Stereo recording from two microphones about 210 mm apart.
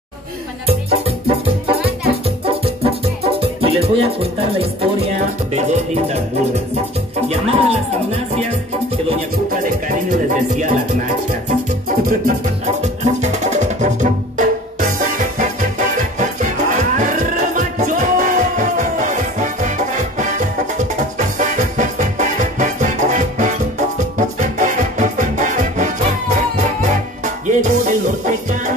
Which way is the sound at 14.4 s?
40° right (ahead or behind).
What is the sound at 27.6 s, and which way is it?
Music, 35° right (ahead or behind).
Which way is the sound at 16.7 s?
35° right (ahead or behind).